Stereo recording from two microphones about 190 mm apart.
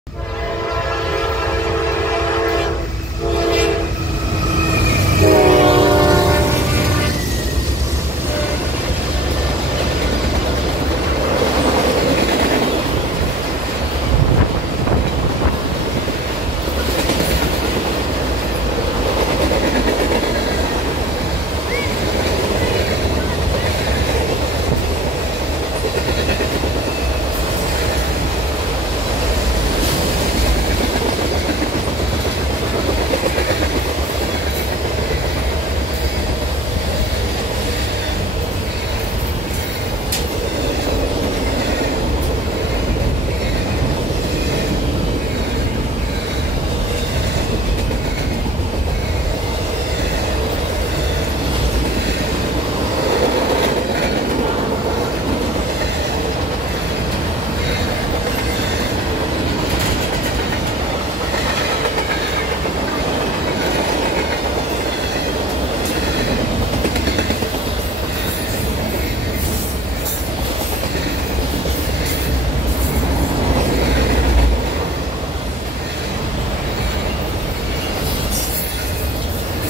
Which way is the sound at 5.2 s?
50° right (ahead or behind).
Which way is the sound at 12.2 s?
55° right (ahead or behind).